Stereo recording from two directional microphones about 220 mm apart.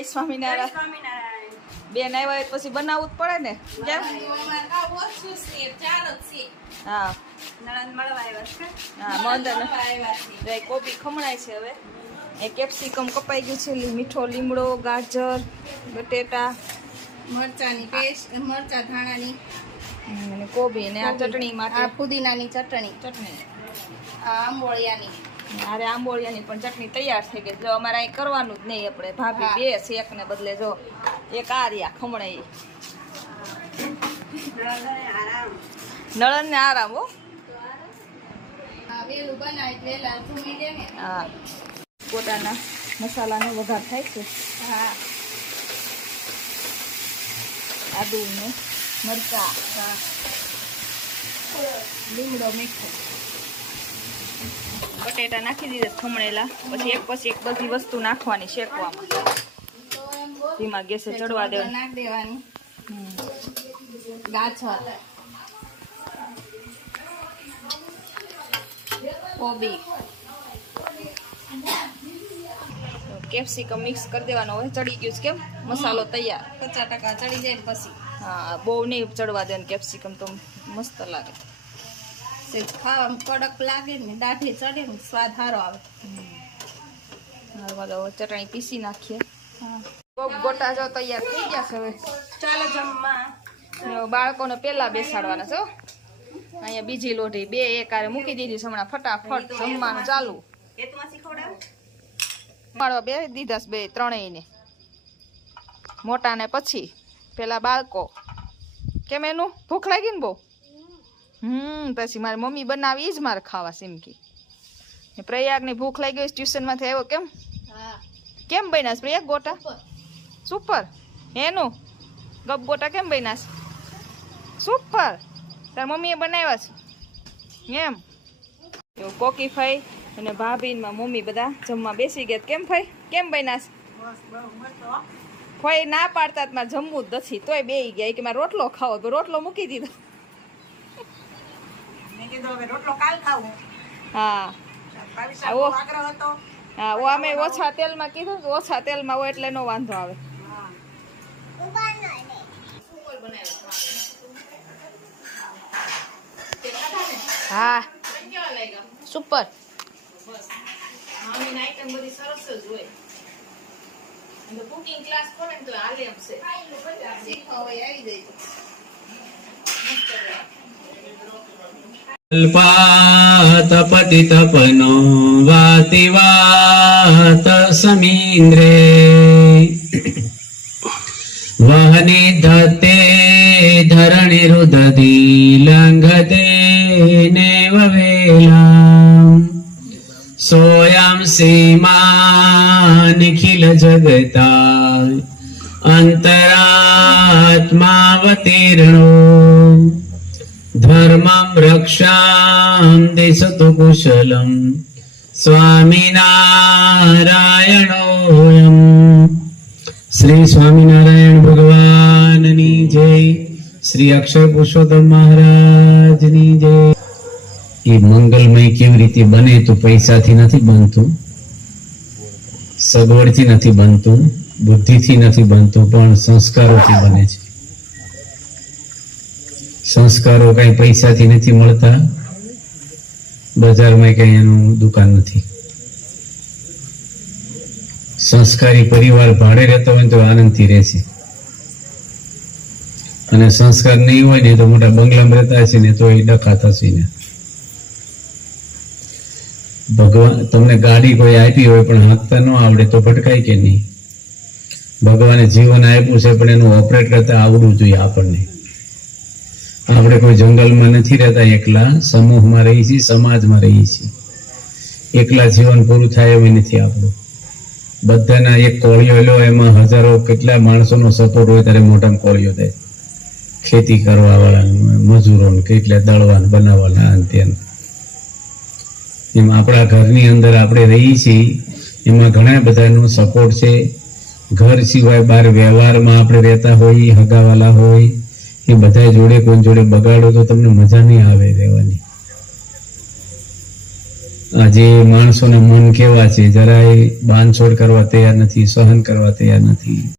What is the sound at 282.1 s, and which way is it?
Speech, 45° left (ahead or behind).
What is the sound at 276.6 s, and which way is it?
A man's voice, 50° left (ahead or behind).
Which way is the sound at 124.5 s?
5° left (ahead or behind).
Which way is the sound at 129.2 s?
5° right (ahead or behind).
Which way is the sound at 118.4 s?
10° left (ahead or behind).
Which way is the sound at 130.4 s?
10° left (ahead or behind).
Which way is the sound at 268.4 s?
45° left (ahead or behind).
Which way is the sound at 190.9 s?
50° left (ahead or behind).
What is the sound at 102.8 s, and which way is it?
A woman's voice, 10° left (ahead or behind).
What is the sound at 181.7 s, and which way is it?
Mantra, 50° left (ahead or behind).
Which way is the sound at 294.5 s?
50° left (ahead or behind).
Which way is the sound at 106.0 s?
5° left (ahead or behind).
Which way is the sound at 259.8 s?
50° left (ahead or behind).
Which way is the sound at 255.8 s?
50° left (ahead or behind).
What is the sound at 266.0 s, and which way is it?
A man's voice, 50° left (ahead or behind).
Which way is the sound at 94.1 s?
Centre (ahead or behind).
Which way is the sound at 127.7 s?
10° left (ahead or behind).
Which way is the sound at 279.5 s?
50° left (ahead or behind).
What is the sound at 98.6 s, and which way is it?
A woman's voice, 5° left (ahead or behind).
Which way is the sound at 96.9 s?
5° left (ahead or behind).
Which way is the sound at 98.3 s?
25° left (ahead or behind).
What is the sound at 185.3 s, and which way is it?
Mantra, 50° left (ahead or behind).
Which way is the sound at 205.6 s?
50° left (ahead or behind).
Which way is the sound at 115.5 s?
10° left (ahead or behind).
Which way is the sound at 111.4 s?
5° left (ahead or behind).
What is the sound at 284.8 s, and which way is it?
Speech, 50° left (ahead or behind).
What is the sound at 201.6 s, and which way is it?
Mantra, 50° left (ahead or behind).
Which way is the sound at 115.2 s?
5° left (ahead or behind).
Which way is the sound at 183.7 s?
50° left (ahead or behind).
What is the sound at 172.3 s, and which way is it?
Mantra, 50° left (ahead or behind).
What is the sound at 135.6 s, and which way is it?
A woman's voice, 5° left (ahead or behind).